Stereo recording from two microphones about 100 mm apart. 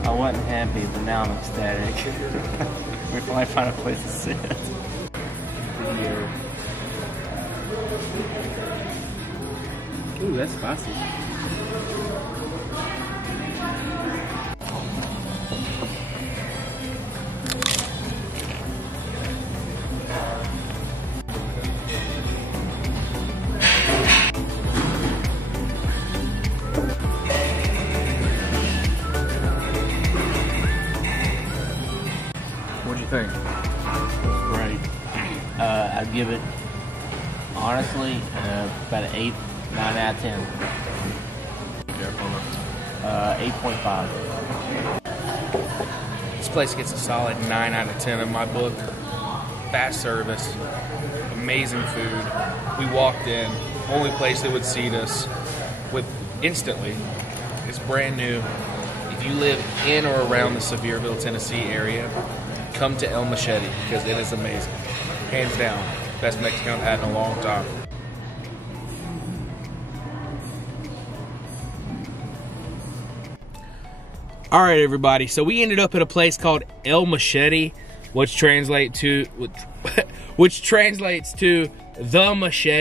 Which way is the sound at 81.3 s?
10° left (ahead or behind).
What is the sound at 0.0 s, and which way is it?
Speech, 5° right (ahead or behind).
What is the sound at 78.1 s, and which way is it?
Speech, 5° right (ahead or behind).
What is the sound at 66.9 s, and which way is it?
Speech, 15° left (ahead or behind).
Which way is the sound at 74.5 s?
5° left (ahead or behind).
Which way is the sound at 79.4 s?
15° left (ahead or behind).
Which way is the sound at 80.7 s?
5° right (ahead or behind).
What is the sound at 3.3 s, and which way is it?
A man's voice, 15° right (ahead or behind).